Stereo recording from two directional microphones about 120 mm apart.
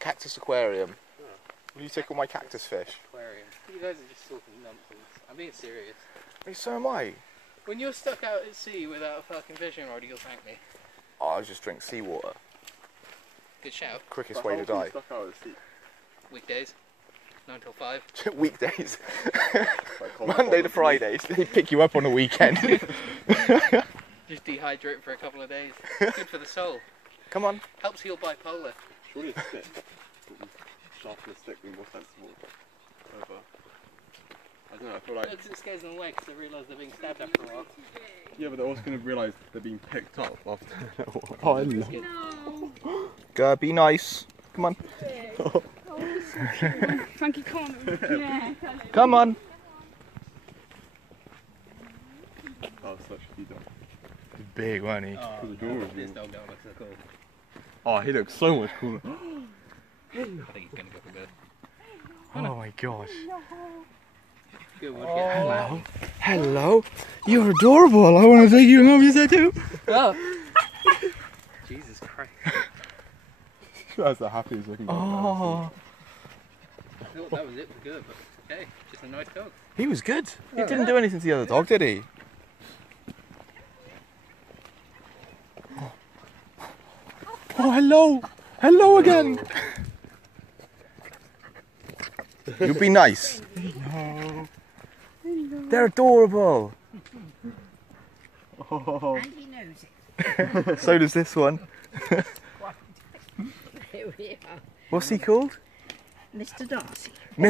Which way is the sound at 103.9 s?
30° left (ahead or behind).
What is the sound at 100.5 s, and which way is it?
Speech, 5° right (ahead or behind).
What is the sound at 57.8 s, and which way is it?
Speech, 30° right (ahead or behind).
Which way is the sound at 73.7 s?
20° right (ahead or behind).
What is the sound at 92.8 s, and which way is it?
Speech, 10° left (ahead or behind).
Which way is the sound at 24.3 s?
35° left (ahead or behind).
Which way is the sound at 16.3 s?
55° left (ahead or behind).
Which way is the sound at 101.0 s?
35° left (ahead or behind).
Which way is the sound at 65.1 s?
10° left (ahead or behind).